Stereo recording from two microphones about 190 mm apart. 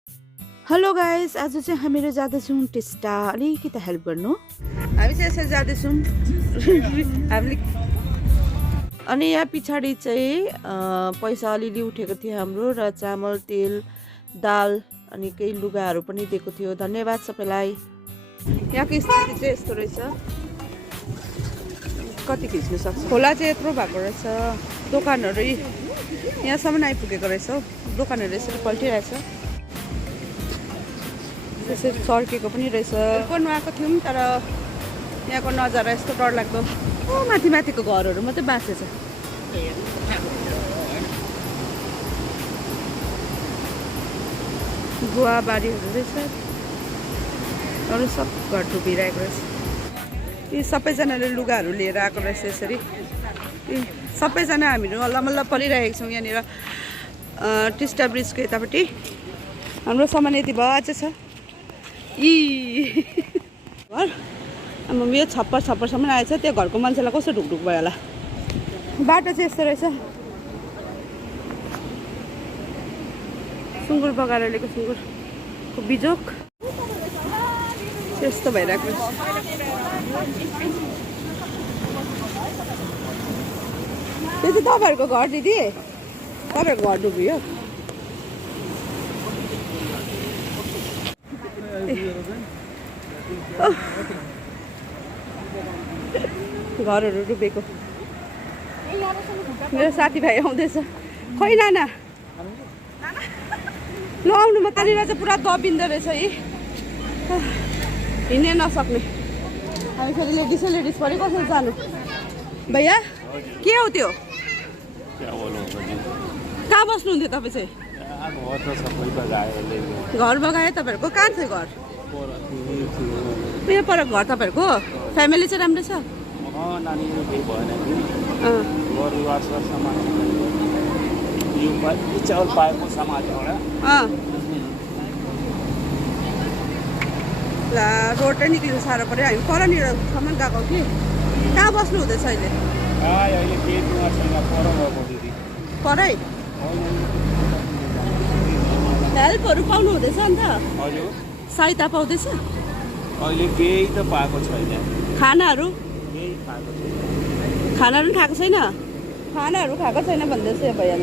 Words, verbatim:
Hello guys, आज चाहिँ हामीहरू जाँदैछौँ टिस्टा अलिकति हेल्प गर्नु। हामी चाहिँ यसरी जाँदैछौँ हामीले। अनि यहाँ पछाडि चाहिँ पैसा अलिअलि उठेको थियो हाम्रो, र चामल तेल दाल अनि केही लुगाहरू पनि दिएको थियो। धन्यवाद सबैलाई। यहाँको स्थिति चाहिँ यस्तो रहेछ। कति खिच्नु सक्छ? खोला चाहिँ यत्रो भएको रहेछ। दोकानहरू यहाँसम्म आइपुगेको रहेछ हौ। दोकानहरू यसरी पल्टिरहेछ, त्यसरी सर्केको पनि रहेछ। गर्नु आएको थियौँ तर यहाँको नजारा यस्तो डरलाग्दो। ओ माथि माथिको घरहरू मात्रै बाँचेछ। गुवा बारीहरू रहेछ, अरू सब घर डुबिरहेको रहेछ। यी सबैजनाले लुगाहरू लिएर आएको रहेछ यसरी। सबैजना हामीहरू अल्लमल्ल परिरहेको छौँ यहाँनिर टिस्टा ब्रिजको यतापट्टि। हाम्रो सामान यति भयो अझै छ। यी अब यो छप्पर छप्परसम्म आएछ। त्यो घरको मान्छेलाई कस्तो ढुकढुक भयो होला। बाटो चाहिँ यस्तो रहेछ। सुँगुर बगाएर ल्याएको सुँगुरको बिजोक यस्तो भइरहेको रहेछ। यो चाहिँ तपाईँहरूको घर दिदी? तपाईँहरूको घर डुब्यो? घरहरू डुबेको। मेरो साथीभाइ आउँदैछ। खोइ नाना नआउनु म तनिर चाहिँ पुरा दबिँदो रहेछ। यी हिँड्नै नसक्ने। हामी फेरि लेडिस लेडिस पऱ्यो कसरी जानु? भैया के हो त्यो? कहाँ बस्नुहुन्थ्यो तपाईँ चाहिँ? घर बगायो तपाईँहरूको? कहाँ थियो घर? यहाँ पर घर तपाईँहरूको? फ्यामिली चाहिँ राम्रो छ? ला रोडै निक्लिनु साह्रो पऱ्यो। हामी परनिरसम्म गएको कि। कहाँ बस्नु हुँदैछ अहिले? परै हेल्पहरू पाउनु हुँदैछ? अन्त सहायता पाउँदैछ? अहिले केही त पाएको छैन। खानाहरू खानाहरू खाएको छैन? खानाहरू खाएको छैन भन्दैछ भैयाले।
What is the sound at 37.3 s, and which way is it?
Speech, 10° left (ahead or behind).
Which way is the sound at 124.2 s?
20° left (ahead or behind).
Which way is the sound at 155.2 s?
30° left (ahead or behind).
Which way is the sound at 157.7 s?
30° left (ahead or behind).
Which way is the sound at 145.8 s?
20° left (ahead or behind).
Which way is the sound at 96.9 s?
Centre (ahead or behind).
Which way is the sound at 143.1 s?
40° left (ahead or behind).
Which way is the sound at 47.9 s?
Centre (ahead or behind).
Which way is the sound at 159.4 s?
5° right (ahead or behind).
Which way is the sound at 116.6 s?
30° left (ahead or behind).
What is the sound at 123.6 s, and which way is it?
Speech, centre (ahead or behind).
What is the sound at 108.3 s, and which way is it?
Speech, 10° left (ahead or behind).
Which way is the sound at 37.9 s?
30° left (ahead or behind).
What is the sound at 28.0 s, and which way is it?
Speech, 5° left (ahead or behind).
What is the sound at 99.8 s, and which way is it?
Speech, 5° right (ahead or behind).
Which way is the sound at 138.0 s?
10° left (ahead or behind).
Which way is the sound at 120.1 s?
25° left (ahead or behind).